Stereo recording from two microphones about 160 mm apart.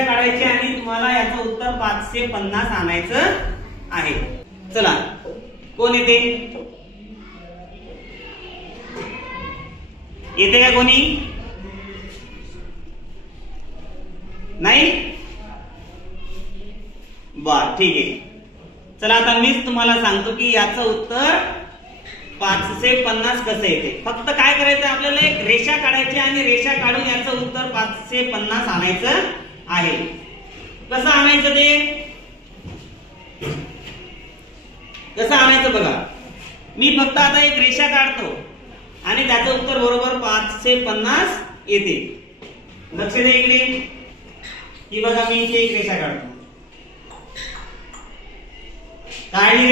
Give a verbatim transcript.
काढायची आणि तुम्हाला याचं उत्तर पाचशे पन्नास आणायचं आहे. चला कोण येते येते का कोणी नाही बर ठीक आहे. चला आता मीच तुम्हाला सांगतो की याचं उत्तर पाचशे पन्नास कसं येते. फक्त काय करायचं आपल्याला एक रेषा काढायची आणि रेषा काढून याचं उत्तर पाचशे पन्नास आणायचं आहे. कसं आणायचं ते कसं आणायचं बघा. मी फक्त आता एक रेषा काढतो आणि त्याचं उत्तर बरोबर पाचशे पन्नास येते. लक्ष द्या इकडे की बघा मी इथे एक रेषा काढतो. काढली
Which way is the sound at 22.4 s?
15° left (ahead or behind).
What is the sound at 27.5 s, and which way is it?
A man's voice, 10° left (ahead or behind).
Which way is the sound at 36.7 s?
20° left (ahead or behind).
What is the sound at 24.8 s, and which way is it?
Speech, centre (ahead or behind).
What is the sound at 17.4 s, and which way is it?
A man's voice, 10° left (ahead or behind).